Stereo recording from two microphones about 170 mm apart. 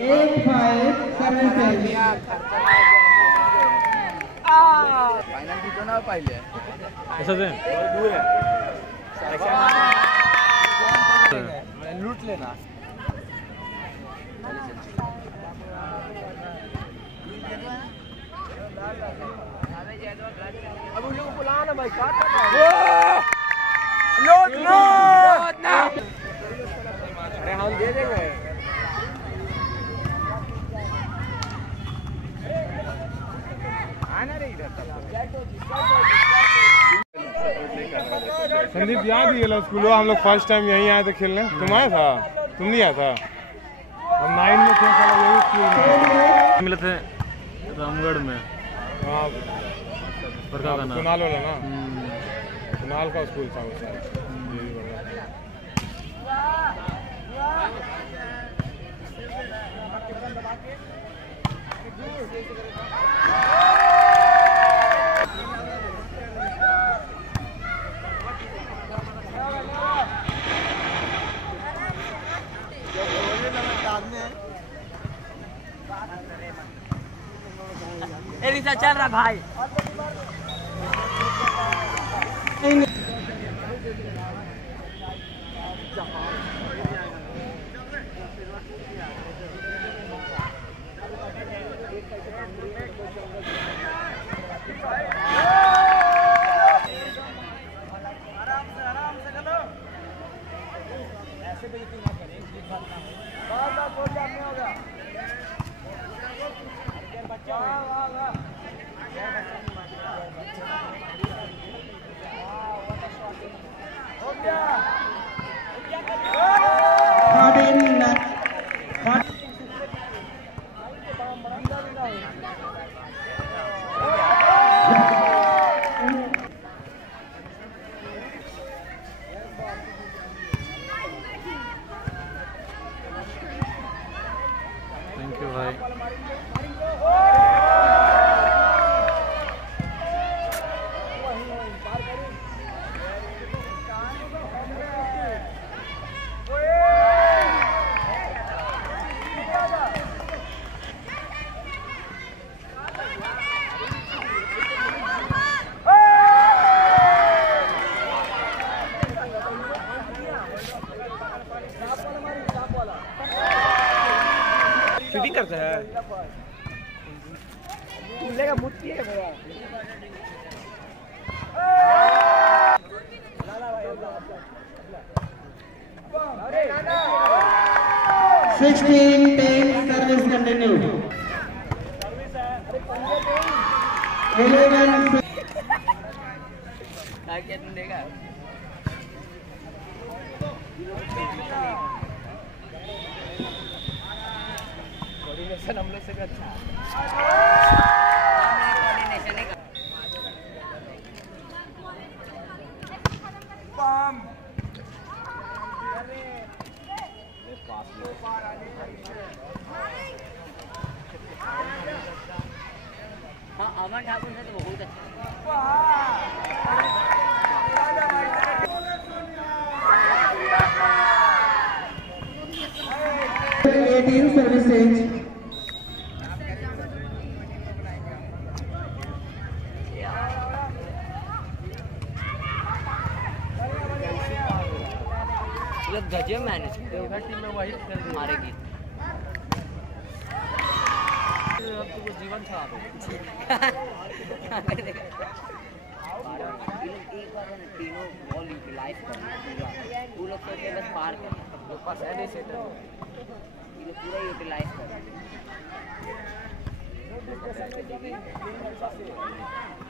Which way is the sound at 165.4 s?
40° left (ahead or behind).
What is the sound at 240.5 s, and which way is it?
Crowd, 65° left (ahead or behind).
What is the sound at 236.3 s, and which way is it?
Speech, 50° left (ahead or behind).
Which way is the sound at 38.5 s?
60° left (ahead or behind).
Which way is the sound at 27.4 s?
50° left (ahead or behind).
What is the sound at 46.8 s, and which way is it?
A man's voice, 15° left (ahead or behind).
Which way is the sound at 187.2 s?
65° left (ahead or behind).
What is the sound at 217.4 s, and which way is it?
Run, 45° left (ahead or behind).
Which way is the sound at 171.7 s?
55° left (ahead or behind).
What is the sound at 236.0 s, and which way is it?
Run, 50° left (ahead or behind).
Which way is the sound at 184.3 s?
85° left.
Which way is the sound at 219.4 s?
65° left (ahead or behind).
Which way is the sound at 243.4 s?
55° left (ahead or behind).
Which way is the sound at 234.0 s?
65° left (ahead or behind).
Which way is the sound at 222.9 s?
75° left (ahead or behind).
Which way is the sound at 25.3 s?
10° left (ahead or behind).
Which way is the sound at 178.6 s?
90° left.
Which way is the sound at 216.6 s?
70° left (ahead or behind).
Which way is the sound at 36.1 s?
90° left.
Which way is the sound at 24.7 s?
30° left (ahead or behind).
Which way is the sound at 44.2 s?
60° left (ahead or behind).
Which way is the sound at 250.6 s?
45° left (ahead or behind).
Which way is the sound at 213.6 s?
70° left (ahead or behind).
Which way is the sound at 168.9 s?
70° left (ahead or behind).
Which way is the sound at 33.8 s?
50° left (ahead or behind).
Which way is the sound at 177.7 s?
45° left (ahead or behind).